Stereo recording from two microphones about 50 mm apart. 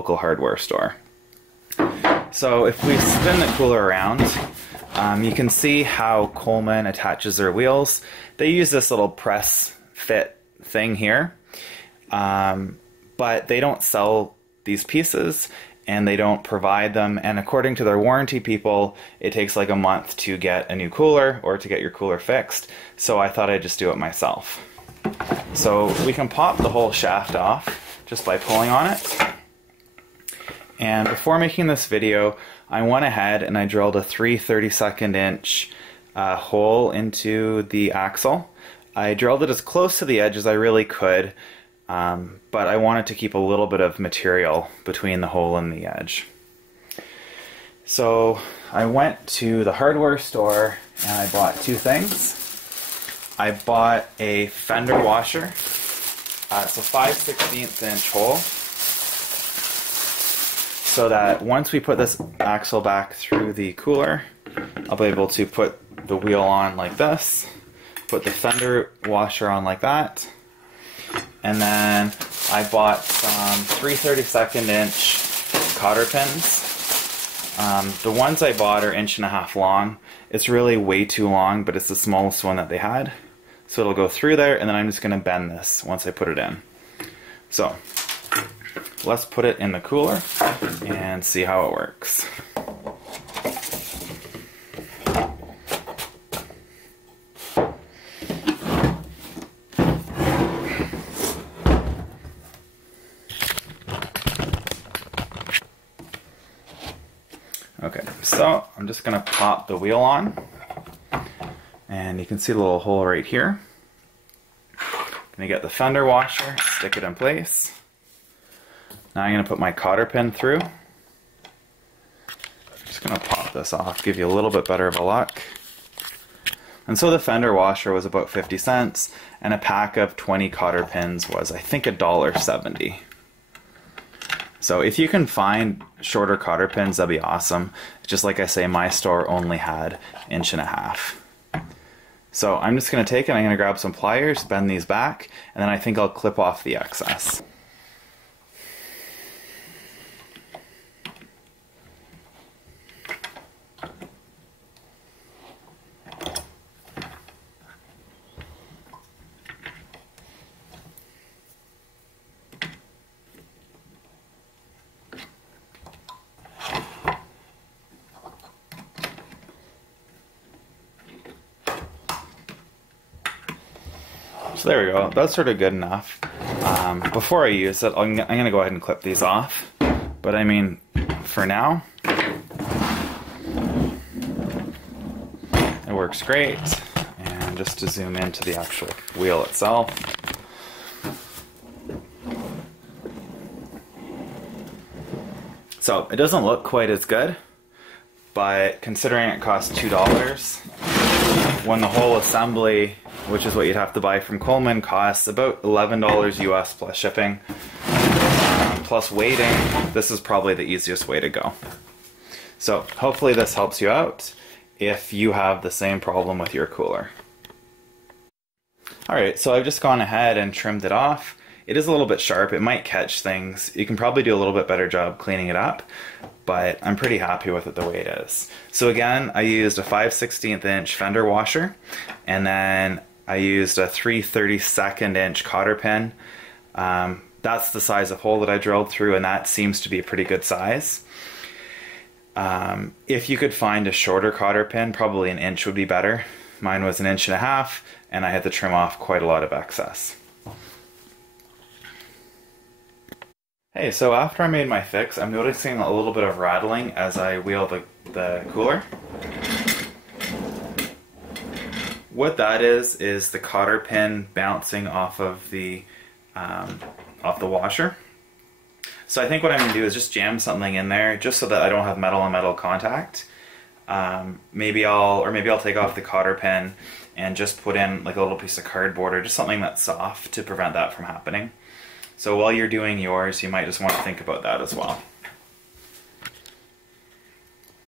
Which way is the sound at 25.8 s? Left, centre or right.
Centre.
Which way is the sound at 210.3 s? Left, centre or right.
Centre.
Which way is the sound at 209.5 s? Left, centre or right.
Centre.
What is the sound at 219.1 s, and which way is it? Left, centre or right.
Speech, centre.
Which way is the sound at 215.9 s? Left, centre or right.
Centre.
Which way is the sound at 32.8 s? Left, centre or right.
Right.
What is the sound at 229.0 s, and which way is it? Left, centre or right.
Speech, right.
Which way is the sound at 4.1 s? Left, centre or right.
Right.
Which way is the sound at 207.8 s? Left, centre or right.
Centre.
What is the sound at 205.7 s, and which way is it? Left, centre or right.
Speech, right.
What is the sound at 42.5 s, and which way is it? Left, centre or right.
Speech, right.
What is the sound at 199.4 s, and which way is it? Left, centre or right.
Speech, centre.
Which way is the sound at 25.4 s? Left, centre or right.
Right.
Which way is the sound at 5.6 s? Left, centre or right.
Right.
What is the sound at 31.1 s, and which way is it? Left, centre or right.
Speech, right.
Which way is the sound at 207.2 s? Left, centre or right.
Centre.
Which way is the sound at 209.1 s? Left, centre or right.
Centre.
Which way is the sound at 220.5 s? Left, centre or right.
Right.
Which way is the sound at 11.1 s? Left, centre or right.
Right.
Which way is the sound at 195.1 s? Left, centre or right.
Left.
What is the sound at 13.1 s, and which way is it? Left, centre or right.
Speech, right.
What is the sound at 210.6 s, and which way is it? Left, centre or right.
Speech, right.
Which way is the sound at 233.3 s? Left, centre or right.
Centre.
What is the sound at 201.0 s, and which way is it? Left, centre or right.
Shatter, centre.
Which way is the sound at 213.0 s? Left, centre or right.
Centre.